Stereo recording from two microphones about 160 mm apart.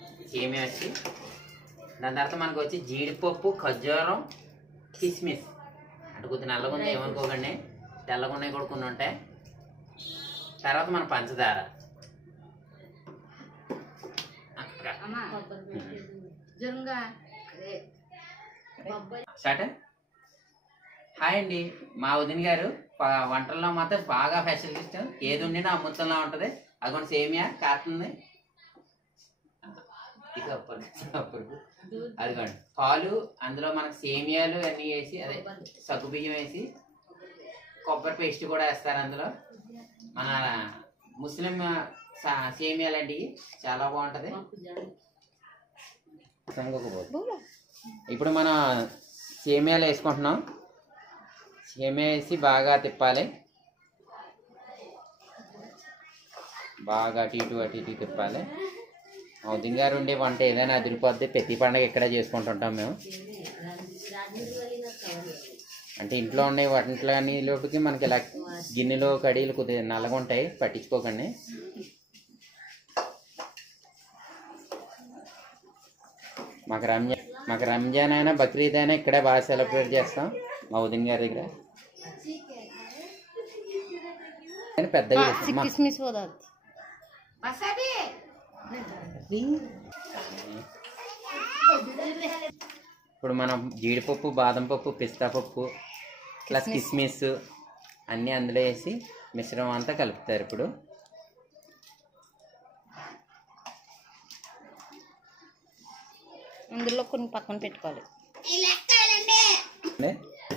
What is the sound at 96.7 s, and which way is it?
Speech, 15° right (ahead or behind).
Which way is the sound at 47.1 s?
Centre (ahead or behind).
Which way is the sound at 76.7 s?
25° right (ahead or behind).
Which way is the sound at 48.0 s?
30° right (ahead or behind).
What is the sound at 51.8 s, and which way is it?
Speech, 25° right (ahead or behind).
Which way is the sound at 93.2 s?
15° right (ahead or behind).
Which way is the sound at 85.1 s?
10° left (ahead or behind).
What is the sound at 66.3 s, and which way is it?
Speech, 25° right (ahead or behind).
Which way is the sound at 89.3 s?
20° right (ahead or behind).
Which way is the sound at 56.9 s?
30° right (ahead or behind).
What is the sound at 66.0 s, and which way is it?
Speech, 25° right (ahead or behind).